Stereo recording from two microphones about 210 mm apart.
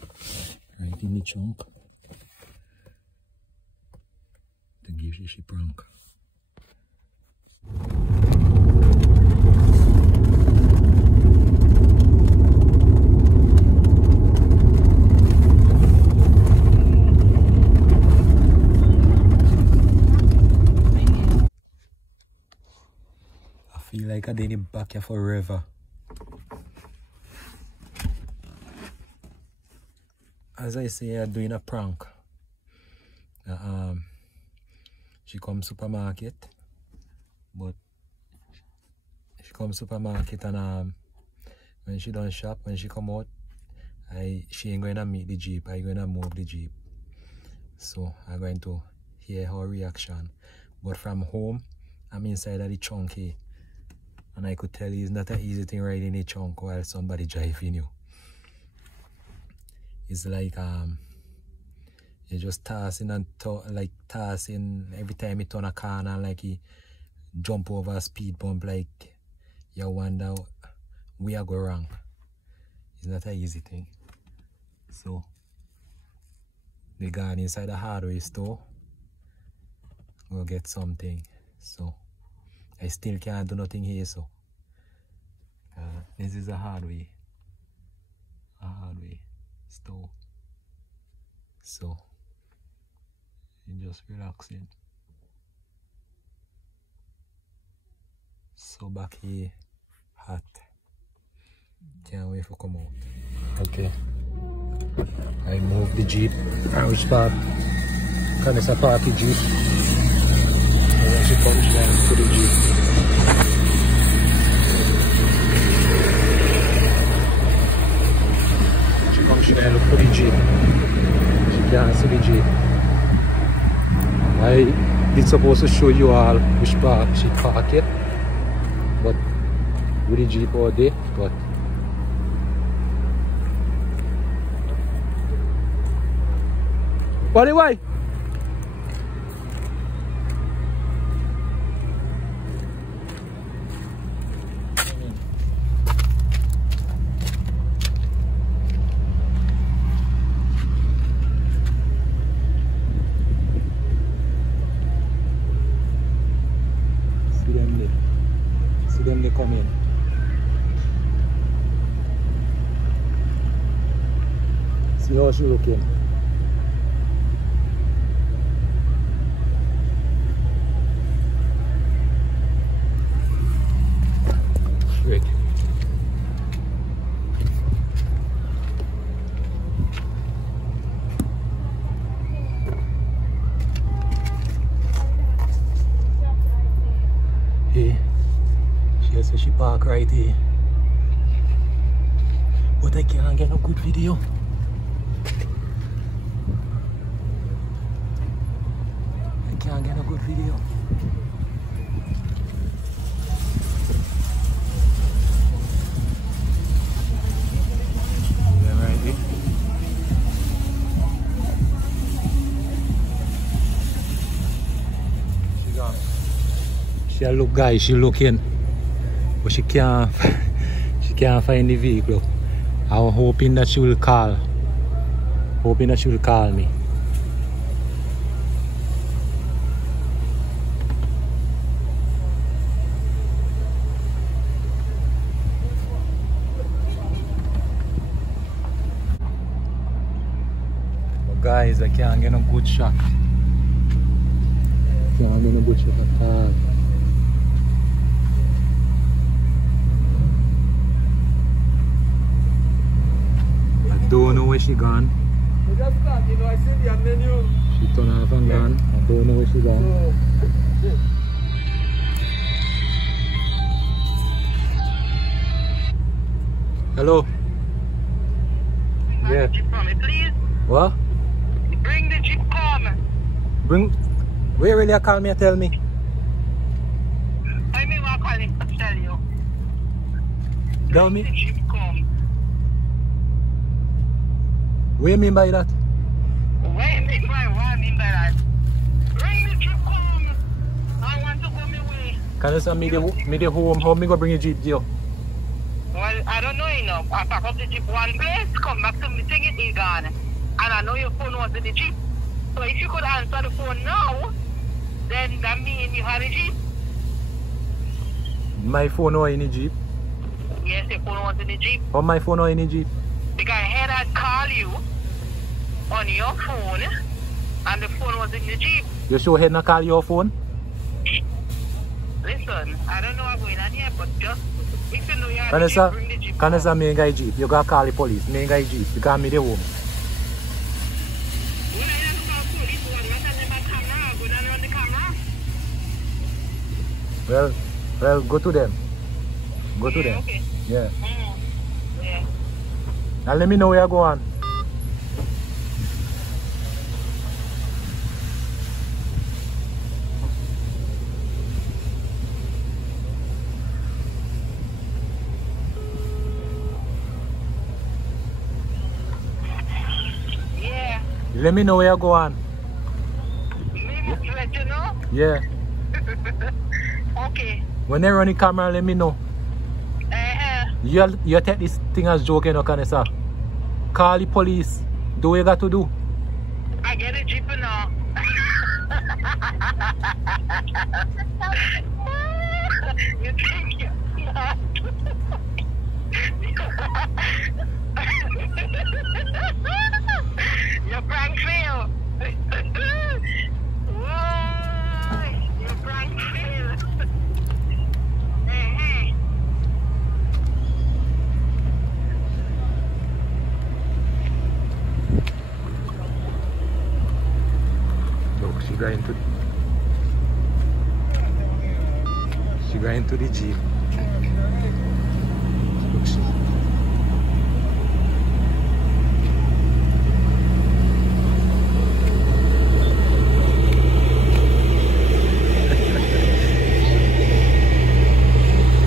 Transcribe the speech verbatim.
Right in the chunk. Dan gives you she prank. I feel like I didn't back here forever. As I say, I'm doing a prank. Uh, um, she comes supermarket, but she comes supermarket and um, when she done shop, when she come out, I she ain't going to meet the Jeep. I'm going to move the Jeep. So I'm going to hear her reaction. But from home, I'm inside of the chunky. And I could tell you it's not an easy thing riding a chunk while somebody driving you. It's like um, you're just tossing and to like tossing every time you turn a corner, like you jump over a speed bump, like you wonder where you go wrong. It's not an easy thing. So we gone inside the hardware store. We'll get something. So I still can't do nothing here, so uh, this is a hardware, a hardware store. So you're just relaxing. So back here, hot. Can't wait for come out. Okay. I moved the Jeep. I was park. Can I park the Jeep? And then she comes down to the Jeep. She comes down to the Jeep. She can't see the Jeep. I did supposed to show you all which park she parked it, but with the Jeep all day, but Buddy, why? See them there. See them they come in. See how she looking. Great. Hey, she has she park right here. But I can't get no good video. I can't get a good video. See a look, guys, she looking, but she can't she can't find the vehicle. I'm hoping that she will call. Hoping that she will call me. But guys, I can't get a good shot. Can't get a good shot at all. Don't know where she gone. We just start, you know, I see the menu. She turned off and gone. I don't know where she gone. So, yeah. Hello? Yeah. Jeep for me, please. What? Bring the Jeep come. Bring? Where will you call me and tell me? I mean, I'll call you to tell you. Tell me? The Jeep come. What do you mean by that? What do you mean by what I mean by that? Bring the Jeep home. I want to go my way. Can you send me the, me the home? How am I going to bring a Jeep to you? Well, I don't know enough. I pack up the Jeep one place, come back to me, thing it is gone. And I know your phone was in the Jeep. So if you could answer the phone now, then that means you have a Jeep. My phone was in the Jeep? Yes, your phone was in the Jeep. How my phone was in the Jeep? Because I had I'd call you on your phone and the phone was in the Jeep. You sure had not call your phone? Listen, I don't know what's going on here, but just if you know you have a Jeep, bring the Jeep. Can you say me guy Jeep? You gotta call the police. Me guy Jeep because me the home. When I don't call police, what do you tell them my camera? Go down on the camera? Well, well, go to them. Go yeah, to them. Okay. Yeah. Mm. Yeah. Now let me know where you're going. Yeah. Let me know where you're going. Me let you know? Yeah. Okay. When they run the camera, let me know. You, you take this thing as joking, no, can you, sir? Call the police. Do what you got to do. I get a Jeep now. You think you're not? Your prank fail. Your prank fail. Hey, hey. She going to she going to the Jeep. Look, she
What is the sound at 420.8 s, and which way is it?
Vehicle, 25° right (ahead or behind).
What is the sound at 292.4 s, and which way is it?
Speech, 20° left (ahead or behind).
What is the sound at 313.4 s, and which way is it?
Speech, centre (ahead or behind).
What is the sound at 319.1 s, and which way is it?
Speech, 15° right (ahead or behind).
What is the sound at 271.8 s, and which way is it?
Vehicle, 5° right (ahead or behind).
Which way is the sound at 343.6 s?
10° left (ahead or behind).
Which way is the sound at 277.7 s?
5° right (ahead or behind).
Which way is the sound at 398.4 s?
10° left (ahead or behind).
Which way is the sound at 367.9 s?
10° left (ahead or behind).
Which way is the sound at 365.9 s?
Centre (ahead or behind).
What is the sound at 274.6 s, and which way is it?
Speech, 15° left (ahead or behind).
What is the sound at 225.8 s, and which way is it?
Speech, 10° left (ahead or behind).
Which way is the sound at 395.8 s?
10° left (ahead or behind).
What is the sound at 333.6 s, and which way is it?
Vehicle, 30° right (ahead or behind).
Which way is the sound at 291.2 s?
5° right (ahead or behind).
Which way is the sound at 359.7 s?
5° left (ahead or behind).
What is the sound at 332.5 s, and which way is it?
Vehicle, 30° right (ahead or behind).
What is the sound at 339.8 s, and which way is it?
Speech, 5° right (ahead or behind).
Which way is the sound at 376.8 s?
5° right (ahead or behind).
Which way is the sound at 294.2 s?
Centre (ahead or behind).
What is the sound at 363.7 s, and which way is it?
Vehicle, 10° right (ahead or behind).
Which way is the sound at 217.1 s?
10° left (ahead or behind).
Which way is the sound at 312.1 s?
10° right (ahead or behind).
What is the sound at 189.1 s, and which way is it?
Vehicle, centre (ahead or behind).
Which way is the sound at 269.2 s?
15° right (ahead or behind).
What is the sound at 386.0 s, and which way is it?
Duck, centre (ahead or behind).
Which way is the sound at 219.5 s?
15° left (ahead or behind).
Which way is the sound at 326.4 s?
10° left (ahead or behind).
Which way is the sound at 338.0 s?
5° left (ahead or behind).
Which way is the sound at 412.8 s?
Centre (ahead or behind).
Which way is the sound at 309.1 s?
5° left (ahead or behind).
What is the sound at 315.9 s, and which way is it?
Speech, centre (ahead or behind).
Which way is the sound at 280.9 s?
Centre (ahead or behind).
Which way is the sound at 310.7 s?
Centre (ahead or behind).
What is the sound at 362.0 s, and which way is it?
A man's voice, centre (ahead or behind).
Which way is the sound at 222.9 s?
25° left (ahead or behind).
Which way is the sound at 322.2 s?
Centre (ahead or behind).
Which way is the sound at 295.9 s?
Centre (ahead or behind).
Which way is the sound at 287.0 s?
Centre (ahead or behind).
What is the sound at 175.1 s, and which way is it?
Vehicle, 35° left (ahead or behind).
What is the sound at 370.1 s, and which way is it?
A man's voice, centre (ahead or behind).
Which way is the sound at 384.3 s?
Centre (ahead or behind).